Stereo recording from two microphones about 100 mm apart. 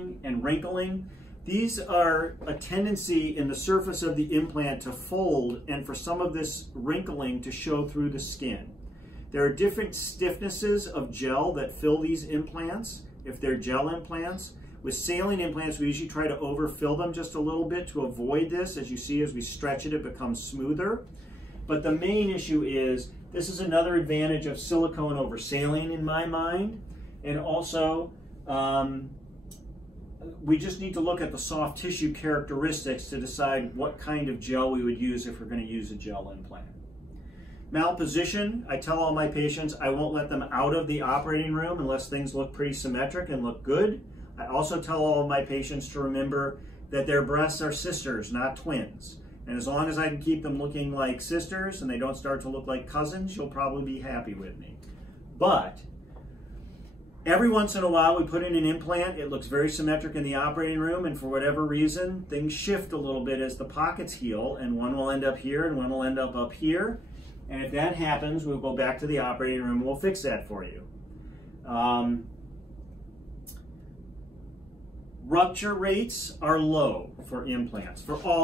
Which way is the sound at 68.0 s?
30° left (ahead or behind).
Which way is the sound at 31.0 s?
25° left (ahead or behind).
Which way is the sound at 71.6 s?
25° left (ahead or behind).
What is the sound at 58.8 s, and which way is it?
Speech, 25° left (ahead or behind).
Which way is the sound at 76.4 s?
25° left (ahead or behind).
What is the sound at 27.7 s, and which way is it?
A man's voice, 15° left (ahead or behind).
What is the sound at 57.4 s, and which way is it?
A man's voice, 25° left (ahead or behind).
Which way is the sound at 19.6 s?
25° left (ahead or behind).